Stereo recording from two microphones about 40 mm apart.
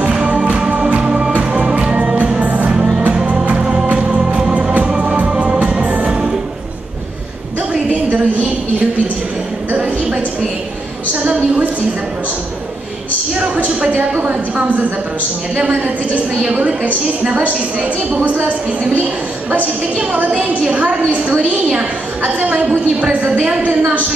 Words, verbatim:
Добрий день, дорогі і любі діти, дорогі батьки, шановні гості і запрошені. Щиро хочу подякувати вам за запрошення. Для мене це дійсно є велика честь на вашій святій Богуславській землі бачити такі молоденькі, гарні створіння, а це майбутні президенти нашої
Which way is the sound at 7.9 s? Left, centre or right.
Right.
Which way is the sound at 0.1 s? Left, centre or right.
Right.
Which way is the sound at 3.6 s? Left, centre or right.
Right.